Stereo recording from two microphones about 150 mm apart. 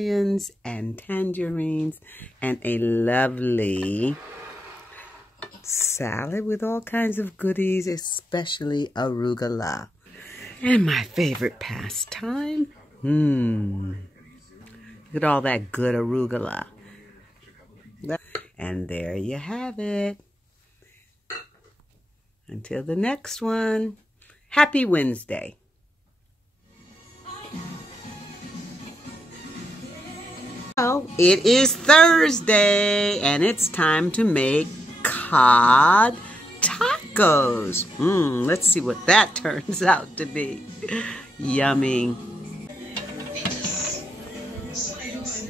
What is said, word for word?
and tangerines and a lovely salad with all kinds of goodies, especially arugula. And my favorite pastime, hmm, look at all that good arugula. And there you have it. Until the next one, happy Wednesday. Well, it is Thursday, and it's time to make cod tacos. Mmm, let's see what that turns out to be. Yummy.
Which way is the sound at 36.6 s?
5° left (ahead or behind).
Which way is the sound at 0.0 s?
Centre (ahead or behind).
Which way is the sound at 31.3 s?
5° left (ahead or behind).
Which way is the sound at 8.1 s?
30° left (ahead or behind).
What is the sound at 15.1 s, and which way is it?
Speech, 10° left (ahead or behind).